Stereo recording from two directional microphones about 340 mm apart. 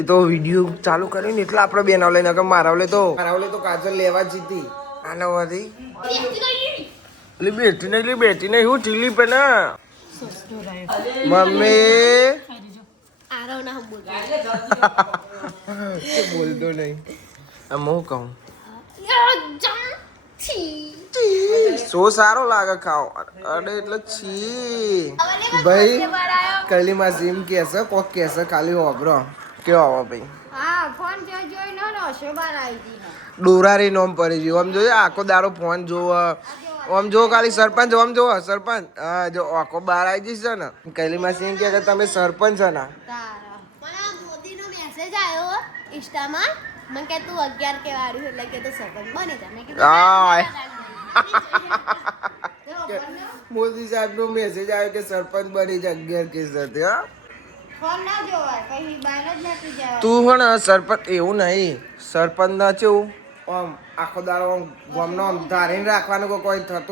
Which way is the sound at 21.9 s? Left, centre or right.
Centre.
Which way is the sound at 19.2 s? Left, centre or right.
Centre.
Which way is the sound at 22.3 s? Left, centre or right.
Centre.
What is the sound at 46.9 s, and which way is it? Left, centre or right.
A woman's voice, centre.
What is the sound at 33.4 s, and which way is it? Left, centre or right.
A man's voice, centre.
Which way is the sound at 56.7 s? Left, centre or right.
Centre.